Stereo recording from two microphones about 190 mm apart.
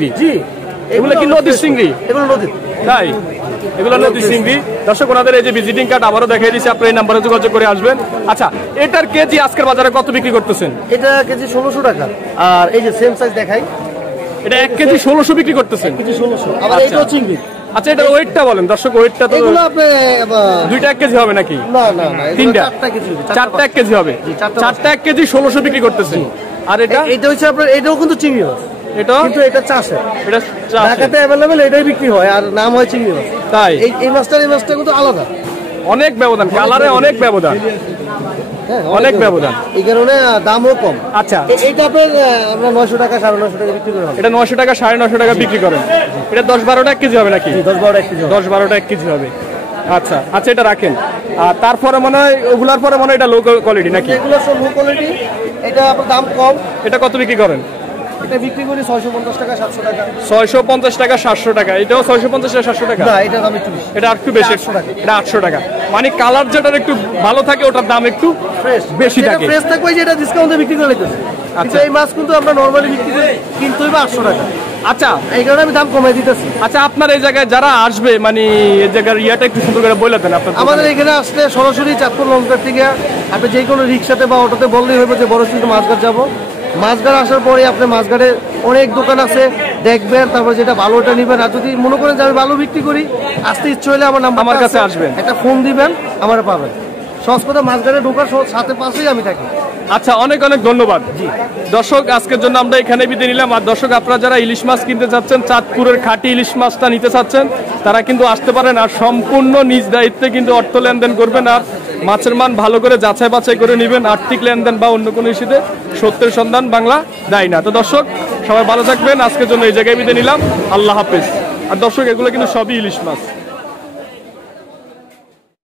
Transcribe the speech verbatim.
জি এগুলো কি নদীর চিংড়ি? এগুলো নদী তাই এগুলো নদী চিংড়ি। দর্শক ওনাদের এই যে ভিজিটিং কার্ড আবারও দেখিয়ে দিচ্ছি, আপনি এই নাম্বারে যোগাযোগ করে আসবেন। আচ্ছা এটার কেজি আজকের বাজারে কত বিক্রি করতেছেন? এটা কেজি ষোলোশো টাকা। আর এই যে সেম সাইজ দেখাই, এটা এক কেজি ষোলোশো বিক্রি করতেছেন। কেজি ষোলোশো। আবার এটাও চিংড়ি। আচ্ছা এটা ওয়েটটা বলেন দর্শক, ওয়েটটা তো এগুলো আপনি দুইটা এক কেজি হবে নাকি? না না না তিনটা চারটা কেজি চারটা এক কেজি হবে। চারটা এক কেজি ষোলোশো বিক্রি করতেছেন। আর এটা এটা হচ্ছে আপনার এটাও কিন্তু চিংড়ি মাছ, এটা কিন্তু এটা চাষে, এটা ঢাকাতে अवेलेबल এটাই বিক্রি হয় আর নাম হয় চিংড়ি মাছ। তাই এই এই মাছটা এই মাছটা কিন্তু আলাদা, অনেক ব্যবধান, কালারে অনেক ব্যবধান, হ্যাঁ অনেক ব্যবধান, এই কারণে দামও কম। আচ্ছা এইটা আপনার আমরা নয়শো টাকা সাড়ে নয়শো টাকা বিক্রি করি। এটা নয়শো টাকা সাড়ে নয়শো টাকা বিক্রি করেন। এটা দশ বারোটা এক কেজি হবে নাকি? দশ বারোটা এক কেজি দশ বারোটা এক কেজি হবে। আচ্ছা আচ্ছা এটা রাখেন। আর তারপরে মনে হয় ওগুলার পরে মনে হয় এটা লো কোয়ালিটি নাকি? এগুলো সব লো কোয়ালিটি, এটা আপনার দাম কম। এটা কত বিক্রি করেন? এটা বিক্রি করি ছয়শো পঞ্চাশ টাকা সাতশো টাকা। ছয়শো পঞ্চাশ টাকা সাতশো টাকা। এটাও ছয়শো পঞ্চাশ টাকা সাতশো টাকা। না এটা দাম একটু বেশি, এটা একটু বেশি, এটা আটশো টাকা। মানে কালার যেটার একটু ভালো থাকে ওটার দাম একটু ফ্রেশ বেশি থাকে। ফ্রেশ থাকবে যেটা ডিসকাউন্টে বিক্রি করে দিতেছে। আচ্ছা এই মাছ কিন্তু আমরা নরমালি বিক্রি করি কিন্তু হইবে আটশো টাকা। আচ্ছা এই কারণে আমি দাম কমাই দিতেছি। আচ্ছা আপনার এই জায়গায় যারা আসবে মানে এই জায়গার ইয়াটা একটু সুন্দর করে বলে দেন। আপনার আমাদের এখানে আসলে সরাসরি চাঁদপুর লঞ্চঘাট থেকে আপনি যে কোনো রিক্সাতে বা অটোতে বললেই হবে যে বড় সুন্দর মাছঘাট যাবো। মাছঘাট আসার পরে আপনি মাছঘাটে অনেক দোকান আছে, দেখবেন, তারপর যেটা ভালোটা নিবেন। আর যদি মনে করেন যে আমি ভালো বিক্রি করি, আসতে ইচ্ছে হলে আমার নাম আমার কাছে আসবেন, একটা ফোন দিবেন, আমার পাবেন। সহজ কথা মাছঘাটে ঢোকার সাথে পাশেই আমি থাকি। আচ্ছা অনেক অনেক ধন্যবাদ। জি দর্শক আজকের জন্য আমরা এখানে বিদায় নিলাম। আর দর্শক আপনারা যারা ইলিশ মাছ কিনতে চাচ্ছেন, চাঁদপুরের খাঁটি ইলিশ মাছটা নিতে চাচ্ছেন, তারা কিন্তু আসতে পারেন। আর সম্পূর্ণ নিজ দায়িত্বে কিন্তু অর্থ লেনদেন করবেন। আর মাছের মান ভালো করে যাচাই বাছাই করে নেবেন। আর্থিক লেনদেন বা অন্য কোনো ইস্যুতে সত্যের সন্ধান বাংলা দেয় না। তো দর্শক সবাই ভালো থাকবেন। আজকের জন্য এই জায়গায় বিদায় নিলাম। আল্লাহ হাফেজ। আর দর্শক এগুলো কিন্তু সবই ইলিশ মাছ।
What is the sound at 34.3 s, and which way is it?
Speech, 25° right (ahead or behind).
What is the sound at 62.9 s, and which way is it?
A man's voice, 5° left (ahead or behind).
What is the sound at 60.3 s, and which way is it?
A man's voice, centre (ahead or behind).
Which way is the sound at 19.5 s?
25° right (ahead or behind).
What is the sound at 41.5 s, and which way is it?
A woman's voice, 30° right (ahead or behind).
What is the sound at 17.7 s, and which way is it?
A man's voice, 5° right (ahead or behind).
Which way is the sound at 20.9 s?
10° right (ahead or behind).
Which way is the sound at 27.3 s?
5° left (ahead or behind).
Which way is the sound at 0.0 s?
10° right (ahead or behind).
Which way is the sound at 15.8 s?
25° right (ahead or behind).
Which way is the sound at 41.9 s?
35° right (ahead or behind).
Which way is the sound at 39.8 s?
25° right (ahead or behind).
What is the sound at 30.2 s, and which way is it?
A man's voice, 5° right (ahead or behind).